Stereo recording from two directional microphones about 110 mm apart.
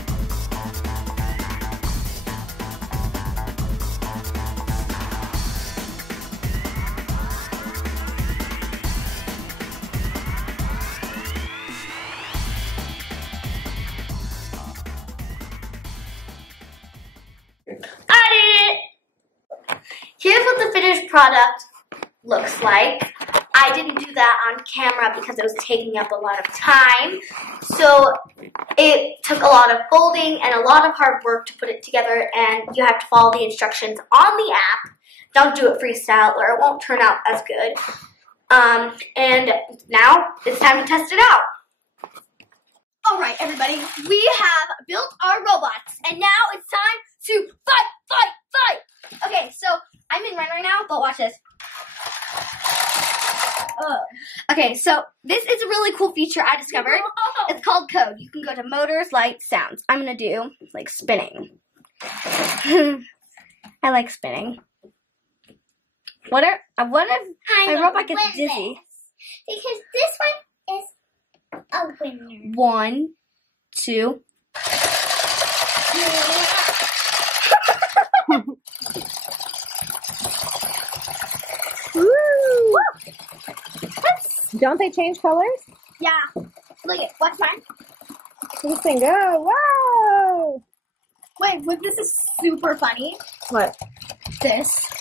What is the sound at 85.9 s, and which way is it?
A child's voice, 20° right (ahead or behind).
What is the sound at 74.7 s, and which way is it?
Coin, 15° left (ahead or behind).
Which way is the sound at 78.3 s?
20° left (ahead or behind).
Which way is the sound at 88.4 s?
10° right (ahead or behind).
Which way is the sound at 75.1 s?
Centre (ahead or behind).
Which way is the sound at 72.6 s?
20° right (ahead or behind).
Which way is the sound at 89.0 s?
15° left (ahead or behind).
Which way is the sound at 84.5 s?
5° left (ahead or behind).